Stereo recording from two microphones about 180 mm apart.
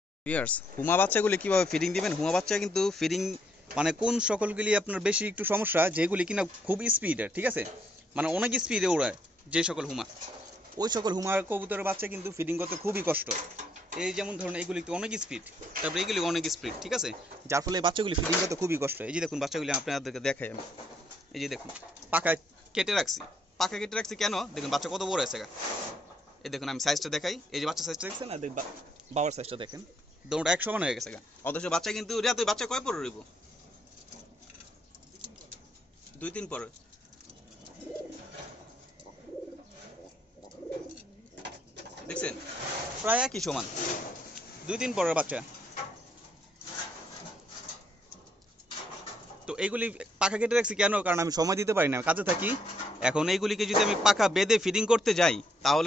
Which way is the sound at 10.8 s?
25° right (ahead or behind).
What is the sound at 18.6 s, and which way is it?
Speech, 15° right (ahead or behind).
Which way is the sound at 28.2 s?
35° right (ahead or behind).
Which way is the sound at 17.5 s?
20° right (ahead or behind).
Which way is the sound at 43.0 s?
10° right (ahead or behind).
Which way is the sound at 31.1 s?
5° left (ahead or behind).